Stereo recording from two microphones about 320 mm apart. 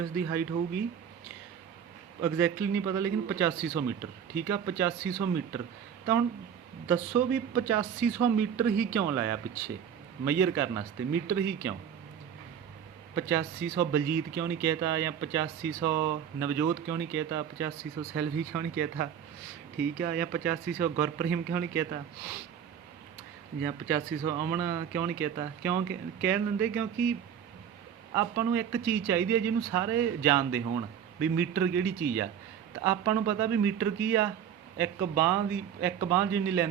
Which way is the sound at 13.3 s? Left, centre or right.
Centre.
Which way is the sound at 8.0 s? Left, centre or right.
Right.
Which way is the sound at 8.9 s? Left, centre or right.
Centre.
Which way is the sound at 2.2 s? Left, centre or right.
Centre.